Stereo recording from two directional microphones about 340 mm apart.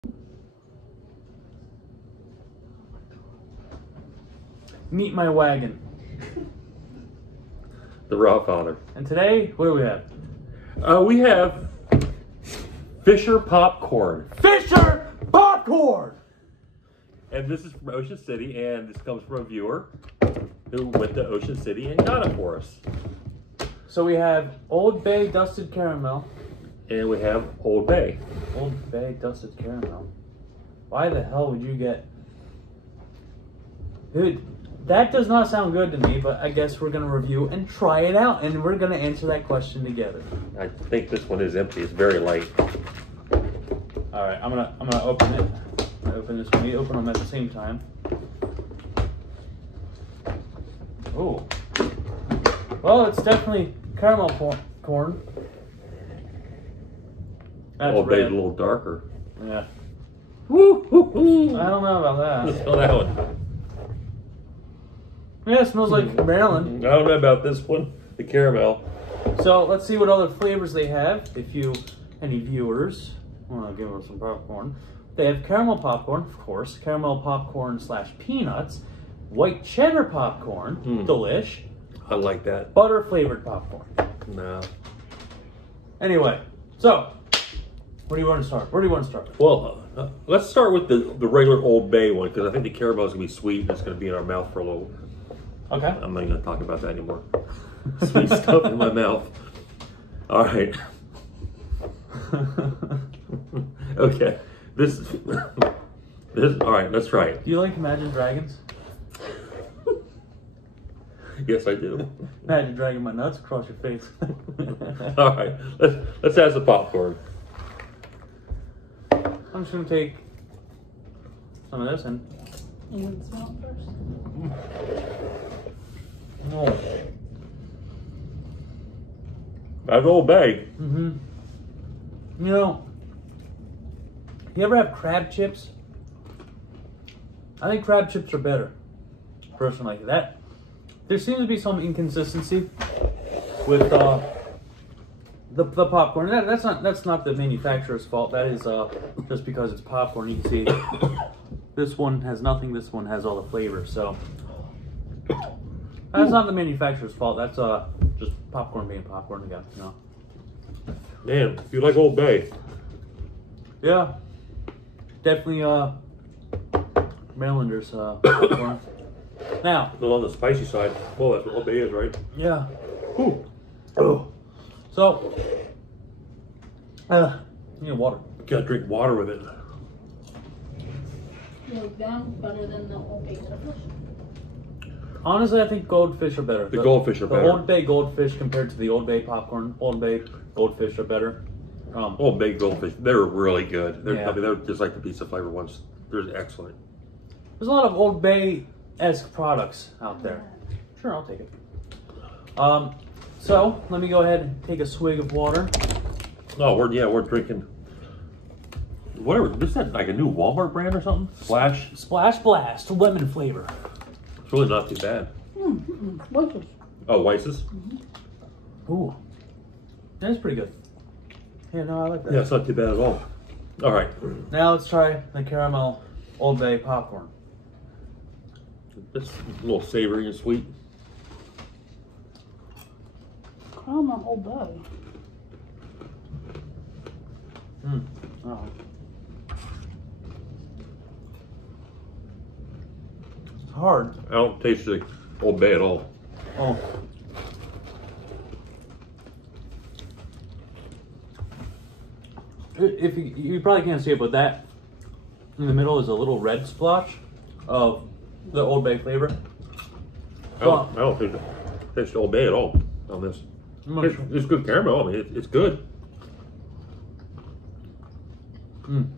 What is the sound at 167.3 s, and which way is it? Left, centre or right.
Speech, centre.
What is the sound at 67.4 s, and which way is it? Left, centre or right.
Speech, centre.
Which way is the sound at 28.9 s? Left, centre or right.
Centre.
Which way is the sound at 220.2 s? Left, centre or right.
Centre.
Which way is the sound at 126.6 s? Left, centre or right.
Centre.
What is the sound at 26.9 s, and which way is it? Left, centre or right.
Speech, centre.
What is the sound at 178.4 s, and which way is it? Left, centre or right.
A man's voice, centre.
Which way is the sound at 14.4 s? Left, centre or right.
Centre.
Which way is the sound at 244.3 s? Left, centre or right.
Centre.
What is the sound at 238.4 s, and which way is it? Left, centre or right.
Speech, centre.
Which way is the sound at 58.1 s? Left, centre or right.
Centre.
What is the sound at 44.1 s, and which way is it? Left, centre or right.
Speech, centre.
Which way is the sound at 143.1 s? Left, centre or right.
Centre.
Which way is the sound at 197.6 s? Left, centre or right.
Centre.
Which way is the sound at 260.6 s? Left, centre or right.
Centre.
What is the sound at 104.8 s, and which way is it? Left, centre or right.
Speech, centre.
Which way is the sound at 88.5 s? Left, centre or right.
Centre.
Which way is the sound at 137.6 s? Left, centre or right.
Centre.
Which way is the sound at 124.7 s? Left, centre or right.
Centre.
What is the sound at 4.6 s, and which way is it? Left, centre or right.
Speech, centre.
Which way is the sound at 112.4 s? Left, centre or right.
Centre.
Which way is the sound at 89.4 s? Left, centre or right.
Centre.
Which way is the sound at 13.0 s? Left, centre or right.
Centre.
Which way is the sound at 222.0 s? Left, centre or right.
Centre.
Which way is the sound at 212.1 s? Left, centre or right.
Centre.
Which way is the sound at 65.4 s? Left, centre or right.
Centre.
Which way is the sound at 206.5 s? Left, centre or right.
Centre.